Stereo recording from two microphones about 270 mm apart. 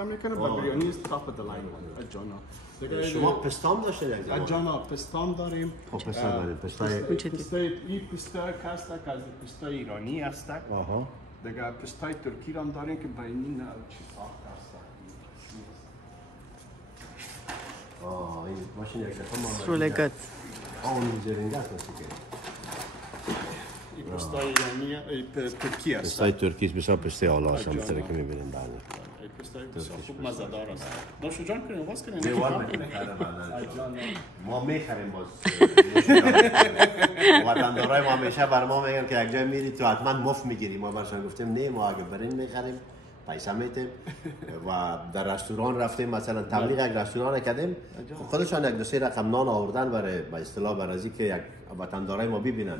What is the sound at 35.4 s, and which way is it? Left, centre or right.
Chuckle, centre.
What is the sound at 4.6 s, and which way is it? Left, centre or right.
A man's voice, centre.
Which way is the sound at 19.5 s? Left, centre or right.
Centre.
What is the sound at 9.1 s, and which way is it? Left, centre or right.
Speech, centre.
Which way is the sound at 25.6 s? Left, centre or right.
Centre.